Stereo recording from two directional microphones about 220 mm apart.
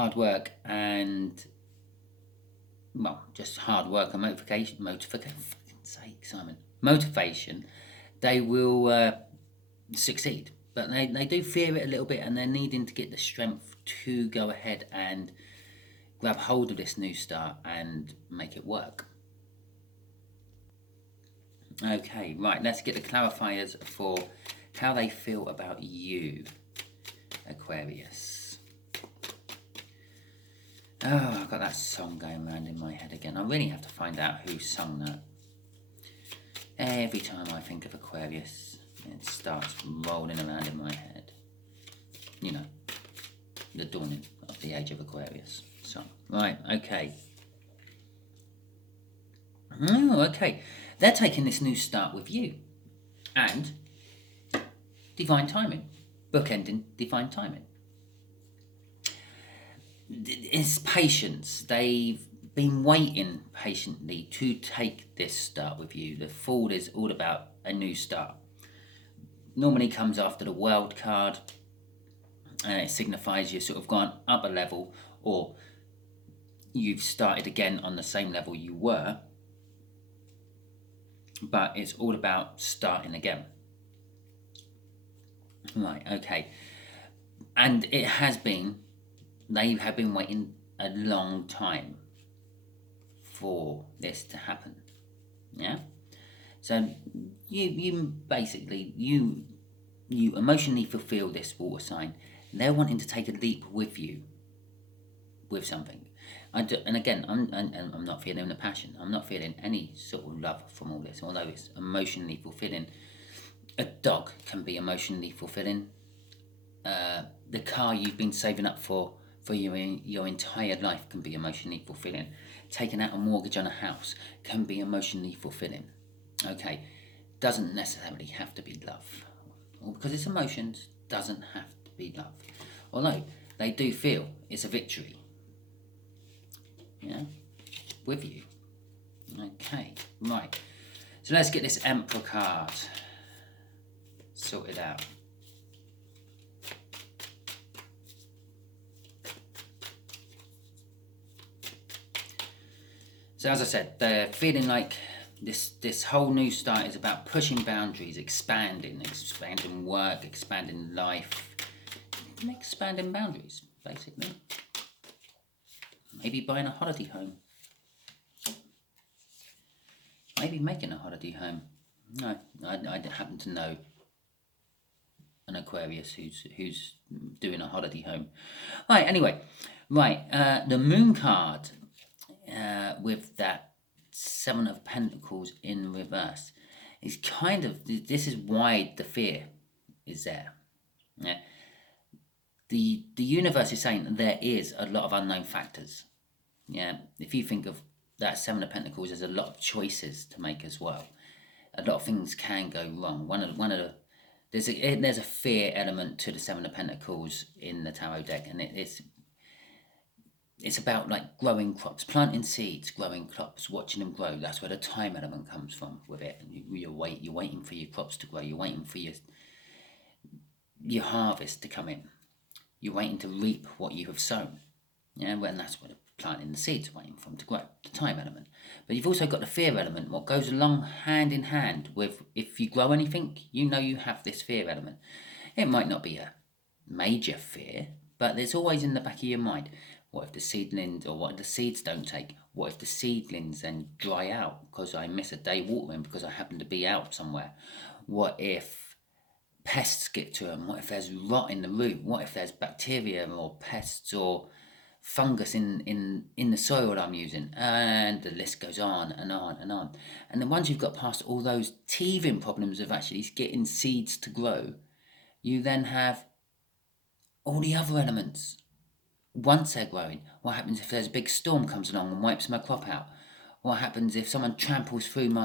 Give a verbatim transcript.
hard work and, well, just hard work and motivation, motivation, for fucking sake, Simon, motivation, they will uh, succeed. But they, they do fear it a little bit, and they're needing to get the strength to go ahead and grab hold of this new start and make it work. Okay, right, let's get the clarifiers for how they feel about you, Aquarius. Oh, I've got that song going around in my head again. I really have to find out who sung that. Every time I think of Aquarius, it starts rolling around in my head. You know, the dawning of the age of Aquarius song. Right, okay. Oh, okay. They're taking this new start with you. And divine timing. Bookending divine timing. It's patience. They've been waiting patiently to take this start with you. The Fool is all about a new start. Normally comes after the World card. And it signifies you've sort of gone up a level, or you've started again on the same level you were. But it's all about starting again. Right, okay. And it has been, they have been waiting a long time for this to happen. Yeah? So you you basically, you you emotionally fulfill this water sign. They're wanting to take a leap with you, with something. I do, and again, I'm and, and I'm not feeling the passion. I'm not feeling any sort of love from all this, although it's emotionally fulfilling. A dog can be emotionally fulfilling. Uh, the car you've been saving up for for your your entire life can be emotionally fulfilling. Taking out a mortgage on a house can be emotionally fulfilling. Okay, doesn't necessarily have to be love, or because it's emotions, doesn't have to be love. Although they do feel it's a victory. Yeah, with you. Okay, right. So let's get this Emperor card sorted out. So as I said, they're feeling like this this whole new start is about pushing boundaries, expanding, expanding work, expanding life, expanding boundaries, basically. Maybe buying a holiday home. Maybe making a holiday home. No, I, I happen to know an Aquarius who's who's doing a holiday home. Right, anyway. Right, uh, the Moon card uh, with that Seven of Pentacles in reverse is kind of, this is why the fear is there. Yeah. The, the universe is saying that there is a lot of unknown factors. Yeah, if you think of that Seven of Pentacles, there's a lot of choices to make as well. A lot of things can go wrong. One of one of the there's a there's a fear element to the Seven of Pentacles in the tarot deck, and it, it's it's about like growing crops, planting seeds, growing crops, watching them grow. That's where the time element comes from with it. And you, you're wait you're waiting for your crops to grow. You're waiting for your your harvest to come in. You're waiting to reap what you have sown. Yeah, well, and that's what planting the seeds waiting for them to grow, the time element. But you've also got the fear element, what goes along hand in hand with, if you grow anything, you know you have this fear element. It might not be a major fear, but there's always in the back of your mind, what if the seedlings, or what if the seeds don't take? What if the seedlings then dry out because I miss a day watering because I happen to be out somewhere? What if pests get to them? What if there's rot in the root? What if there's bacteria or pests or fungus in, in, in the soil I'm using? And the list goes on and on and on. And then once you've got past all those teething problems of actually getting seeds to grow, you then have all the other elements. Once they're growing, what happens if there's a big storm comes along and wipes my crop out? What happens if someone tramples through my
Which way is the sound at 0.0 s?
50° left (ahead or behind).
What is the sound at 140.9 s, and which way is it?
Speech, 50° left (ahead or behind).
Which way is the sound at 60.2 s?
50° left (ahead or behind).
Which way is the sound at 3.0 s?
50° left (ahead or behind).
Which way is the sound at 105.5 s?
50° left (ahead or behind).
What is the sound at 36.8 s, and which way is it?
Speech, 50° left (ahead or behind).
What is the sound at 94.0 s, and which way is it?
Speech, 50° left (ahead or behind).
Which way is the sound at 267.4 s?
50° left (ahead or behind).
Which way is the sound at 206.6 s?
50° left (ahead or behind).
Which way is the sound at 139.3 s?
50° left (ahead or behind).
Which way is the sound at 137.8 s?
50° left (ahead or behind).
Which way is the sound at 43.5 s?
50° left (ahead or behind).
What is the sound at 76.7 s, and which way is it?
Speech, 50° left (ahead or behind).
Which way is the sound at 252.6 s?
50° left (ahead or behind).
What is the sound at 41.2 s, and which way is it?
Burping, 55° left (ahead or behind).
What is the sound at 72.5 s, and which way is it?
Speech, 50° left (ahead or behind).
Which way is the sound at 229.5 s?
50° left (ahead or behind).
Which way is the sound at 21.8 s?
50° left (ahead or behind).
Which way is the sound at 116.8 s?
50° left (ahead or behind).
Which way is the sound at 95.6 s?
50° left (ahead or behind).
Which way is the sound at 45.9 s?
55° left (ahead or behind).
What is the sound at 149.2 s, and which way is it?
Shuffling cards, 55° left (ahead or behind).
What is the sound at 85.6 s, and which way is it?
Speech, 55° left (ahead or behind).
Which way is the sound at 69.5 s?
50° left (ahead or behind).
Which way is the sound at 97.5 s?
50° left (ahead or behind).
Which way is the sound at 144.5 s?
50° left (ahead or behind).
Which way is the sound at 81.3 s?
55° left (ahead or behind).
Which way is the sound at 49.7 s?
50° left (ahead or behind).